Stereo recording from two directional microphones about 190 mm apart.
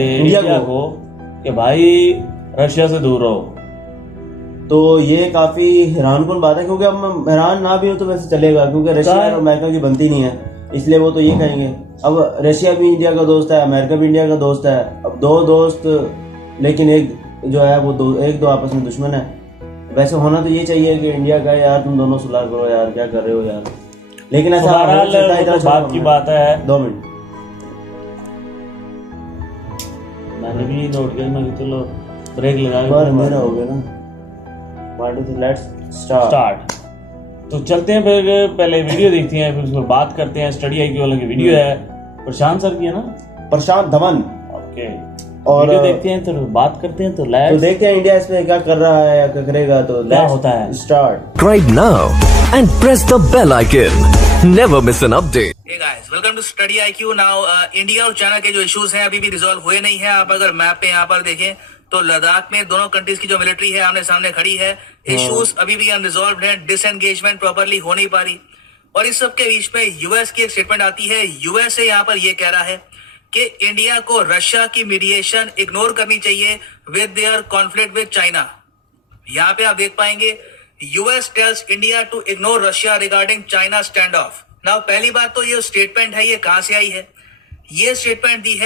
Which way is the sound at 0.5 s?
10° left (ahead or behind).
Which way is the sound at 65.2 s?
20° left (ahead or behind).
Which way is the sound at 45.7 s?
10° left (ahead or behind).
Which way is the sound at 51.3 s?
Centre (ahead or behind).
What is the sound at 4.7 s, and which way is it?
Speech, 15° right (ahead or behind).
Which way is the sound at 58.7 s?
20° left (ahead or behind).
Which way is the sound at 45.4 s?
15° right (ahead or behind).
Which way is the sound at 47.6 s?
10° right (ahead or behind).